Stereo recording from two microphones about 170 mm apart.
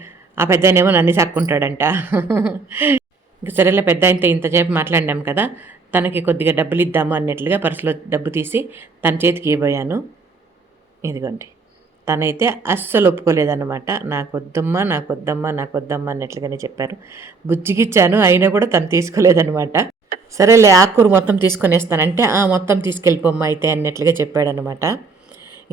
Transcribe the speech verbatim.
ఆ పెద్ద ఆయనేమో నన్ను సాక్కుంటాడంట. ఇంకా సరేలే పెద్ద ఆయనతో ఇంతసేపు మాట్లాడినాం కదా, తనకి కొద్దిగా డబ్బులు ఇద్దాము అన్నట్లుగా పర్సులో డబ్బు తీసి తన చేతికి ఇవ్వబోయాను. ఇదిగోండి, తనైతే అస్సలు ఒప్పుకోలేదన్నమాట. నాకు వద్దమ్మా నాకు వద్దమ్మా నాకు వద్దమ్మా అన్నట్లుగానే చెప్పారు. బుజ్జిగిచ్చాను, అయినా కూడా తను తీసుకోలేదనమాట. సరేలే ఆకుకూర మొత్తం తీసుకొనేస్తానంటే మొత్తం తీసుకెళ్ళిపోమ్మా అయితే అన్నట్లుగా చెప్పాడనమాట.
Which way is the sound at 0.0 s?
15° right (ahead or behind).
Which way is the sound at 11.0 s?
15° right (ahead or behind).